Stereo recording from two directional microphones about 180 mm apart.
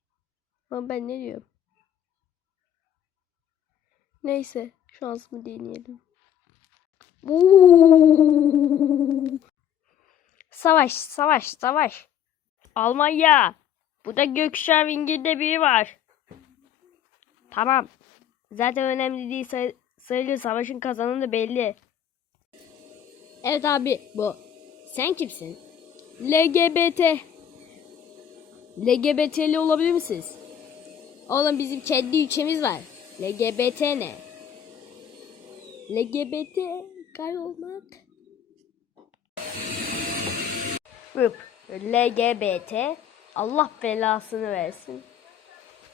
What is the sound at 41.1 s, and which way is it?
A child's voice, 10° left (ahead or behind).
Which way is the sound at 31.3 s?
15° left (ahead or behind).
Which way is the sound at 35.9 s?
10° left (ahead or behind).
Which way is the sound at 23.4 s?
15° left (ahead or behind).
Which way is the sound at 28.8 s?
5° left (ahead or behind).